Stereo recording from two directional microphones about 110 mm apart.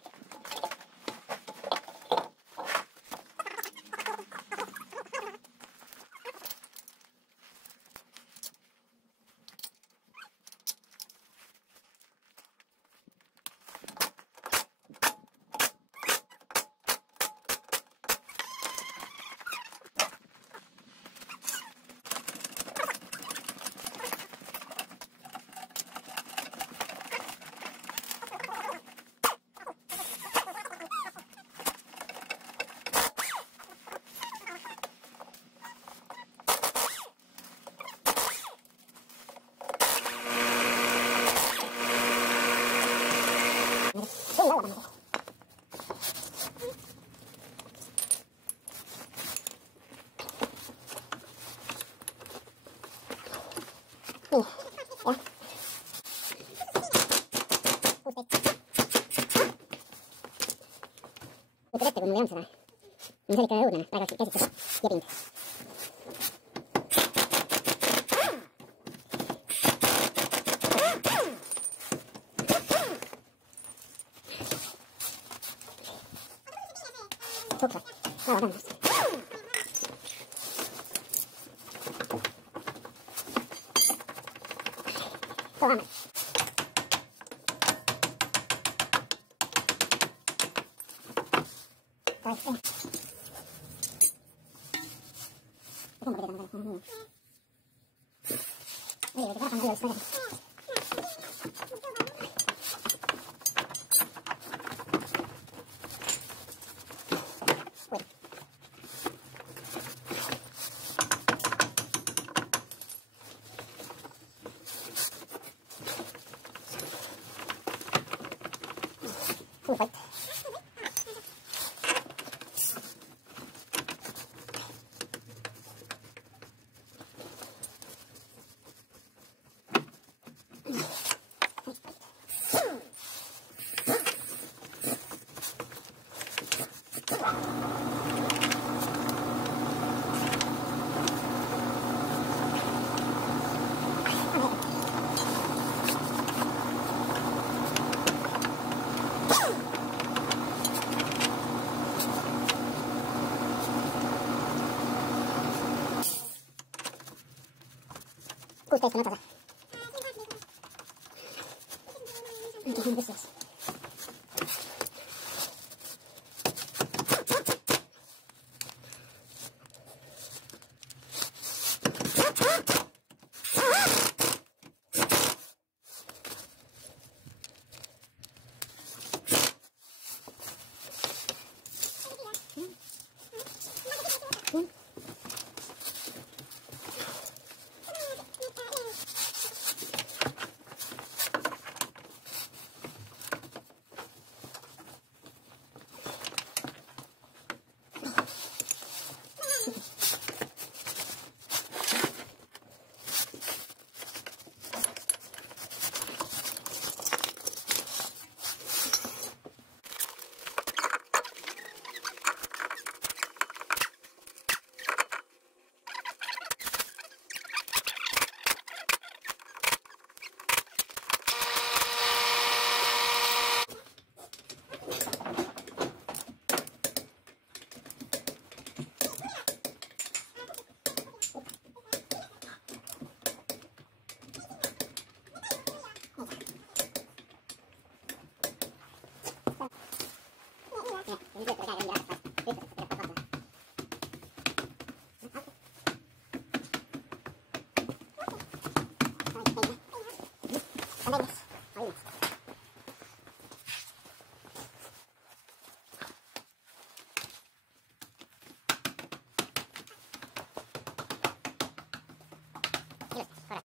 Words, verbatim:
Mutta vettä kun mulla ei on niin se oli kyllä uutena, tai käsissä ja pinta. Tukva, lava kannasta. Kova. Kaikkea. Kuinka pidetään tällä? Niin. Ei, ei, varmaan ei ole sitä. Perfect. kuusitoista on tasa. Ihan pyssyys. Yes, correct.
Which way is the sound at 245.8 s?
10° left (ahead or behind).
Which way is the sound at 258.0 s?
5° right (ahead or behind).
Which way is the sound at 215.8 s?
Centre (ahead or behind).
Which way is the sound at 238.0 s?
10° left (ahead or behind).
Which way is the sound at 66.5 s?
Centre (ahead or behind).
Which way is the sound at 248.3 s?
10° left (ahead or behind).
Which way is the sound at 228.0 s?
5° left (ahead or behind).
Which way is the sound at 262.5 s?
10° right (ahead or behind).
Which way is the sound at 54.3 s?
45° left (ahead or behind).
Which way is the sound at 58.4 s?
15° left (ahead or behind).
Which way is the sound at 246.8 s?
10° left (ahead or behind).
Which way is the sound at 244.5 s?
10° left (ahead or behind).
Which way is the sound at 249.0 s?
10° left (ahead or behind).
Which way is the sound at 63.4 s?
60° left (ahead or behind).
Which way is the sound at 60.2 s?
10° left (ahead or behind).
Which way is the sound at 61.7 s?
50° left (ahead or behind).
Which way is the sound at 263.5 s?
Centre (ahead or behind).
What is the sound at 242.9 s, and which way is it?
Beatboxing, 10° left (ahead or behind).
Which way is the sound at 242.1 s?
10° left (ahead or behind).